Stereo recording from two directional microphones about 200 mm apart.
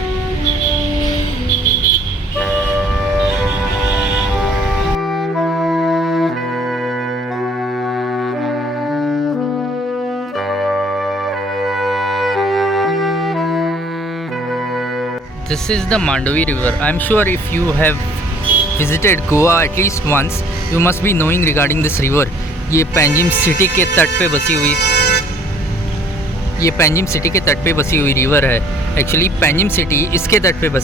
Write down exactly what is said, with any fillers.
This is the Mandovi river. I am sure if you have visited Goa at least once, you must be knowing regarding this river. ये Panjim city के तट पे बसी हुई ये Panjim city के तट पे बसी हुई रिवर है. एक्चुअली पैंजिम सिटी इसके तट पे बसी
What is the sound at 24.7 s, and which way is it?
Vehicle, 55° left (ahead or behind).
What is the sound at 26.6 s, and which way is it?
Speech, 15° left (ahead or behind).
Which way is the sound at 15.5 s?
5° left (ahead or behind).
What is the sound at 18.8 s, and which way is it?
Speech, 10° left (ahead or behind).